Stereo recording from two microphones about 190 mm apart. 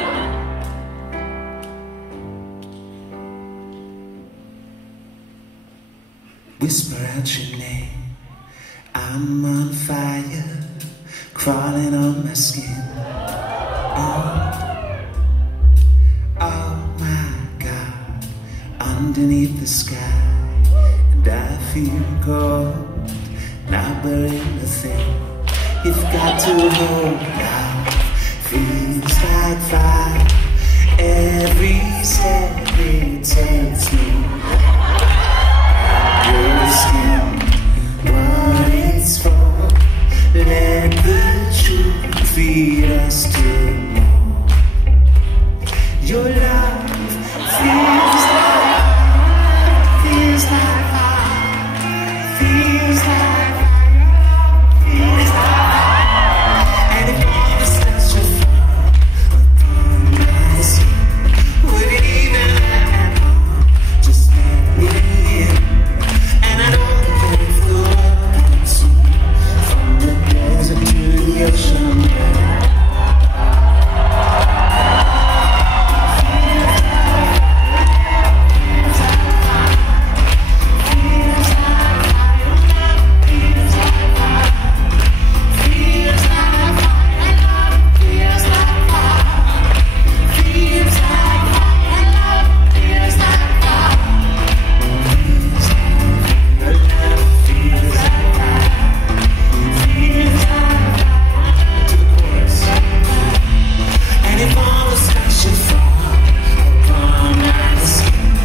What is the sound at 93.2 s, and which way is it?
Music, 35° left (ahead or behind).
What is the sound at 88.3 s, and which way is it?
Music, 35° left (ahead or behind).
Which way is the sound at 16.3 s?
40° left (ahead or behind).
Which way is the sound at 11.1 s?
40° left (ahead or behind).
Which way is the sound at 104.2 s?
35° left (ahead or behind).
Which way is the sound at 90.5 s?
35° left (ahead or behind).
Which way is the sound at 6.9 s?
45° left (ahead or behind).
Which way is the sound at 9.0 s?
40° left (ahead or behind).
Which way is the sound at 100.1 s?
35° left (ahead or behind).